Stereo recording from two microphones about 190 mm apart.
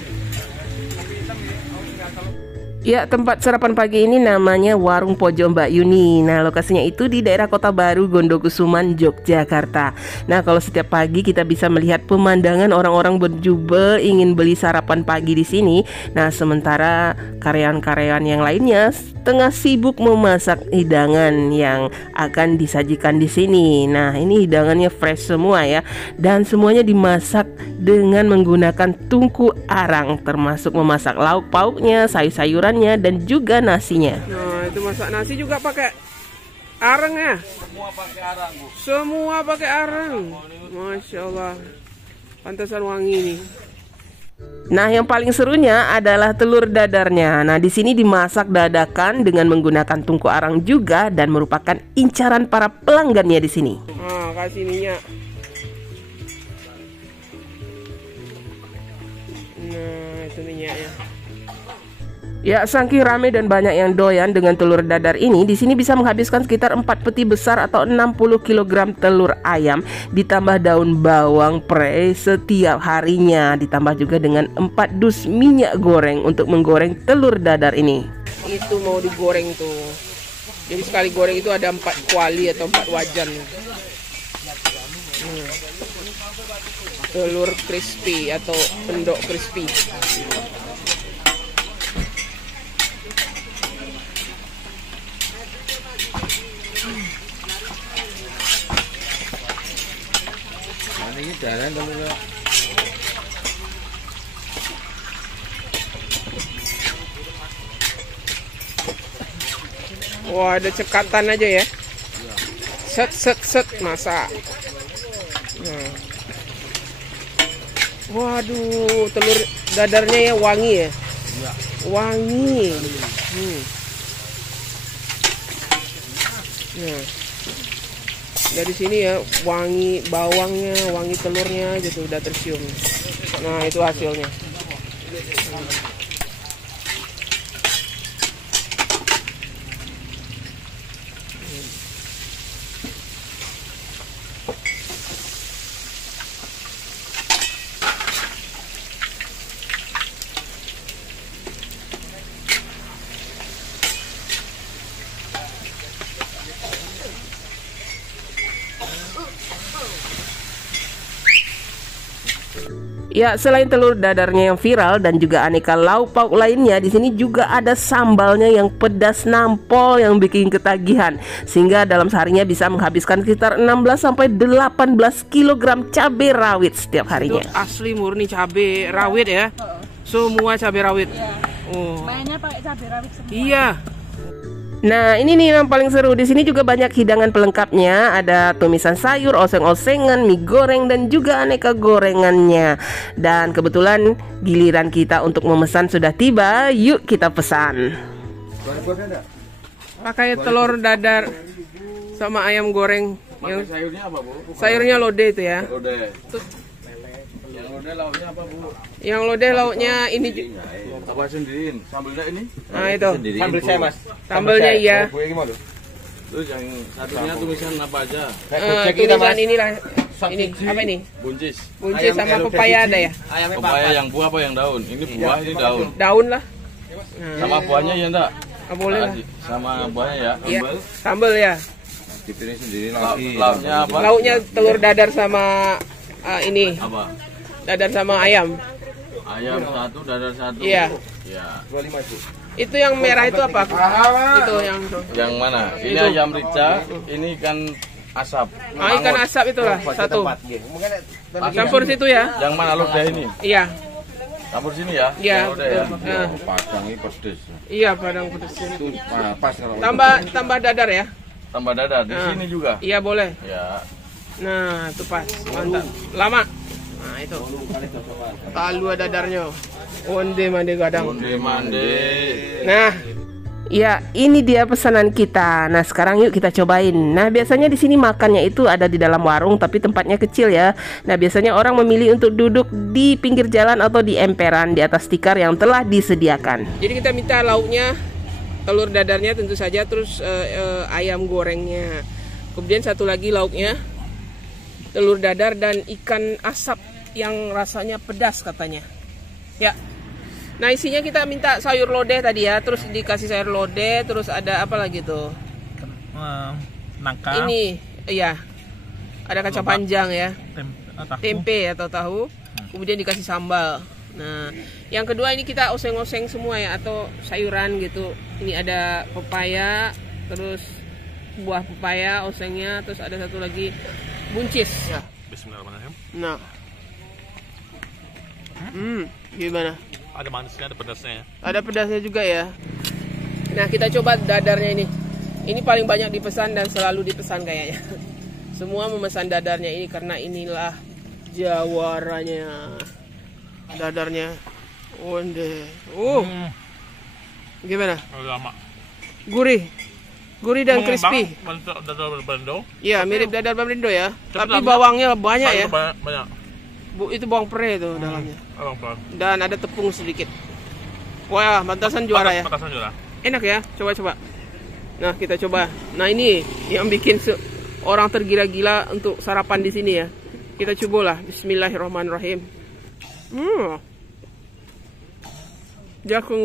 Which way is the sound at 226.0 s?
10° left (ahead or behind).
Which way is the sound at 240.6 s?
Centre (ahead or behind).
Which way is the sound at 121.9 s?
Centre (ahead or behind).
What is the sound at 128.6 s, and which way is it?
Speech, centre (ahead or behind).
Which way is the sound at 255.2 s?
5° right (ahead or behind).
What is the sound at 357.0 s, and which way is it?
A man's voice, centre (ahead or behind).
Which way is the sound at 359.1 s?
5° right (ahead or behind).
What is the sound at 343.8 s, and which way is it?
A man's voice, centre (ahead or behind).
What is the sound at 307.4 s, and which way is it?
A man's voice, centre (ahead or behind).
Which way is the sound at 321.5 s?
10° right (ahead or behind).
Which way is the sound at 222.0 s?
10° left (ahead or behind).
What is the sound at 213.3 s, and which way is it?
Speech, 40° left (ahead or behind).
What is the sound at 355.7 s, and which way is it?
Speech, 15° left (ahead or behind).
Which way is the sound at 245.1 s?
20° right (ahead or behind).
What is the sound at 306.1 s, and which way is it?
Speech, 5° left (ahead or behind).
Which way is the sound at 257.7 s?
Centre (ahead or behind).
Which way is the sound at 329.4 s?
5° right (ahead or behind).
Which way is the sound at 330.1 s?
10° left (ahead or behind).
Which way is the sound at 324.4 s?
10° right (ahead or behind).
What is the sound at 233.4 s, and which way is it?
Speech, 10° right (ahead or behind).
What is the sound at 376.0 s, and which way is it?
A man's voice, 10° right (ahead or behind).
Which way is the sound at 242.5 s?
5° left (ahead or behind).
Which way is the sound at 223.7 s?
40° right (ahead or behind).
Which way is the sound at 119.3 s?
Centre (ahead or behind).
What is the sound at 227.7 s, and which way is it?
Speech, 30° right (ahead or behind).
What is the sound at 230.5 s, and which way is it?
Speech, 5° left (ahead or behind).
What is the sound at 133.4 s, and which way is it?
Speech, 5° left (ahead or behind).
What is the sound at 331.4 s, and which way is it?
A man's voice, 5° right (ahead or behind).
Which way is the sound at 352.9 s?
Centre (ahead or behind).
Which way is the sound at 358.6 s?
10° left (ahead or behind).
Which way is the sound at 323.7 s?
65° left (ahead or behind).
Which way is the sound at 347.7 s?
Centre (ahead or behind).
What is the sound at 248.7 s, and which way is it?
Speech, 5° right (ahead or behind).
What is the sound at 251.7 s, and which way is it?
Speech, 10° right (ahead or behind).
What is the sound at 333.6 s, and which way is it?
Speech, 10° right (ahead or behind).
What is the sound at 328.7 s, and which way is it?
A man's voice, 5° right (ahead or behind).